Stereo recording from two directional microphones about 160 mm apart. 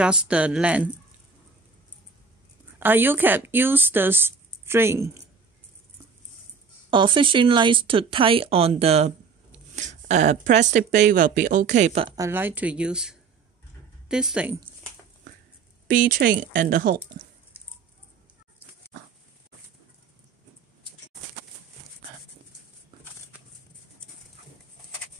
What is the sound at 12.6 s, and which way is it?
Speech, 5° right (ahead or behind).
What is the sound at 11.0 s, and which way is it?
Speech, 60° right (ahead or behind).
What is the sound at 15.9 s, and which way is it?
Speech, 60° right (ahead or behind).